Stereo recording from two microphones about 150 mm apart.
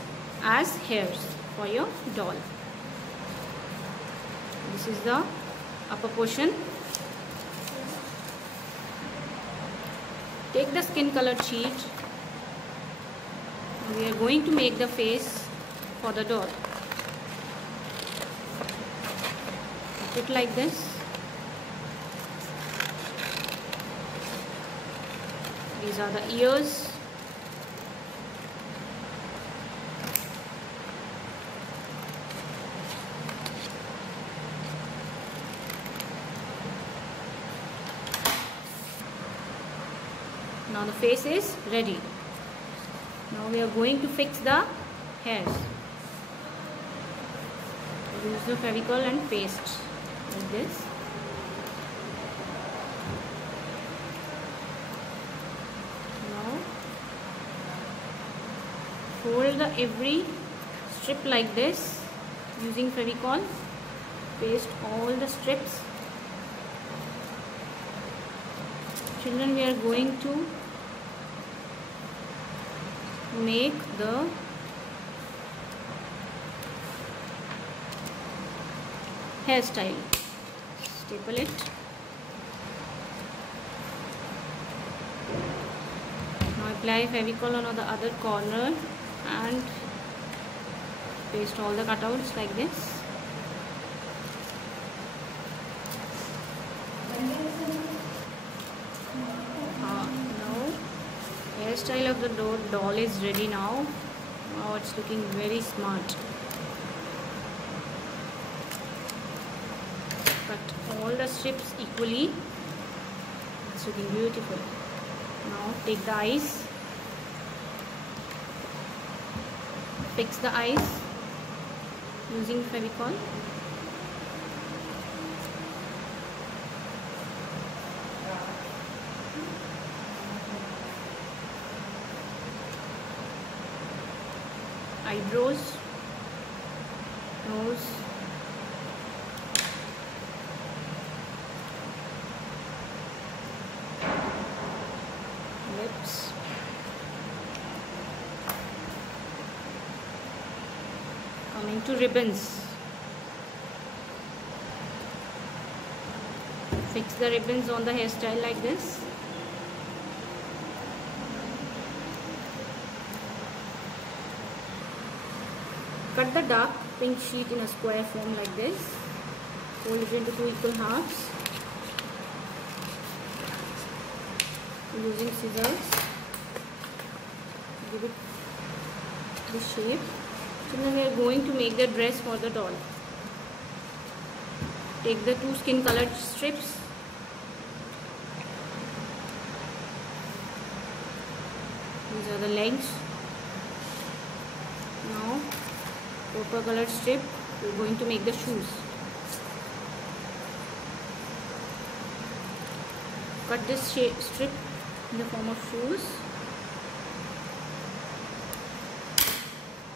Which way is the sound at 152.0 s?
Centre (ahead or behind).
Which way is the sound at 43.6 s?
15° left (ahead or behind).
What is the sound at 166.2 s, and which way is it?
Speech, 20° right (ahead or behind).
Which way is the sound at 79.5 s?
5° left (ahead or behind).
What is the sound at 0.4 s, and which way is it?
Speech, centre (ahead or behind).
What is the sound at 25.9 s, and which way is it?
A woman's voice, 5° right (ahead or behind).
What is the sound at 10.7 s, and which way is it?
Speech, centre (ahead or behind).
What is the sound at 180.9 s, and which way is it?
A woman's voice, 5° right (ahead or behind).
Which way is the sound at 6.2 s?
Centre (ahead or behind).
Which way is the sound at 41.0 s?
Centre (ahead or behind).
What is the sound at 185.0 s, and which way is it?
A woman's voice, 5° left (ahead or behind).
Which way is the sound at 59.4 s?
10° left (ahead or behind).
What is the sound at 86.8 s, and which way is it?
A woman's voice, centre (ahead or behind).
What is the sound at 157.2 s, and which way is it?
Speech, 5° right (ahead or behind).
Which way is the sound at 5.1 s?
Centre (ahead or behind).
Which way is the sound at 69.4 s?
5° left (ahead or behind).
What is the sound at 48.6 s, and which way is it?
Speech, 5° left (ahead or behind).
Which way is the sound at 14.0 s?
Centre (ahead or behind).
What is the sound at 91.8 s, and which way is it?
A woman's voice, 5° left (ahead or behind).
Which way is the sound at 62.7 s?
10° left (ahead or behind).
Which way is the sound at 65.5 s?
10° left (ahead or behind).